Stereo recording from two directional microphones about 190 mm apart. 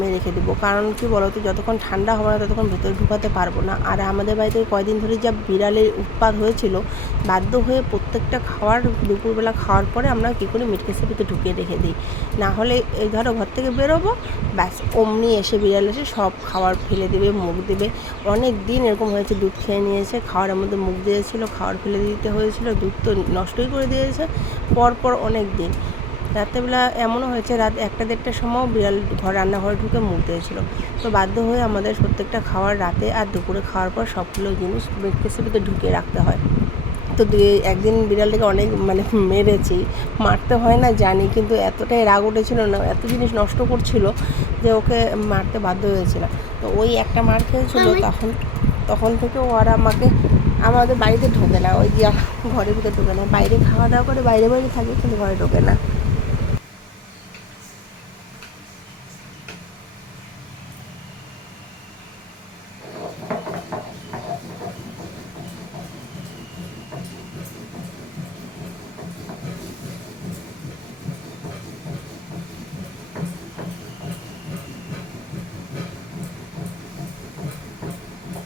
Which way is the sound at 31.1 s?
15° left (ahead or behind).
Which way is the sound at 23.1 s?
10° left (ahead or behind).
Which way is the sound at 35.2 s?
10° left (ahead or behind).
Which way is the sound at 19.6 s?
15° left (ahead or behind).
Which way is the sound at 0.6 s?
15° left (ahead or behind).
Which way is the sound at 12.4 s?
15° left (ahead or behind).